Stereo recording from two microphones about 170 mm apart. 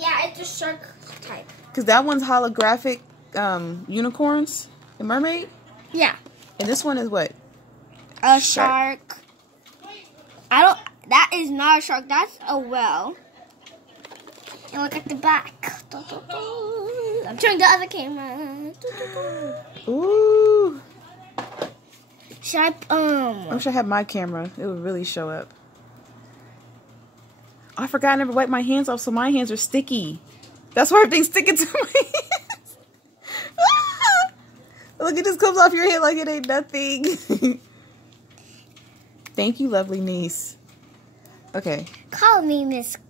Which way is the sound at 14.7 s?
55° right (ahead or behind).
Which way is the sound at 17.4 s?
65° right (ahead or behind).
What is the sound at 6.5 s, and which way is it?
Speech, 20° left (ahead or behind).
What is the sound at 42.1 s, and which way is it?
Speech, 45° right (ahead or behind).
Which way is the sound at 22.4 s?
50° right (ahead or behind).